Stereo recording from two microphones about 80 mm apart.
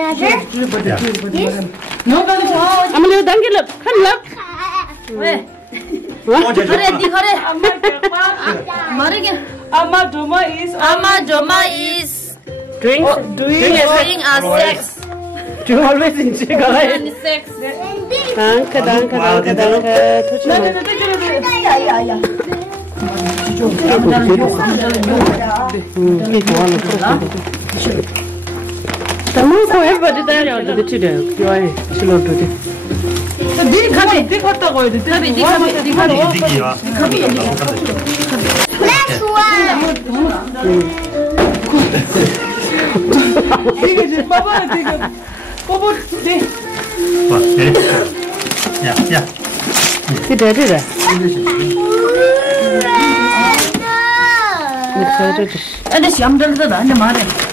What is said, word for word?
Ama lihat dangin lep, kan lep. Weh. Khore di khore. Mari ke? Ama Doma is. Ama Doma is. Drink, doing, doing a sex. You always in sex. Sex. Danke, danke, danke, danke. Nein, nein, nein, nein. Ja, ja, ja. Tamam ko everybody there order the today. You are slow today. Di khabi di khata koy di. Khabi di khabi di khabi. Khabi. Next one. Diga ji baba diga. Baba di. Ya, ya. Tidak tidak. Ada siam dal tu dah, anda marah.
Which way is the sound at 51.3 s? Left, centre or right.
Left.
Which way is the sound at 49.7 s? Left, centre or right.
Centre.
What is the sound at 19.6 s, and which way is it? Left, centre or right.
Speech, left.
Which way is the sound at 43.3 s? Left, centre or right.
Left.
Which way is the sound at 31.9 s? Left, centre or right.
Left.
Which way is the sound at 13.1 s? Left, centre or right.
Left.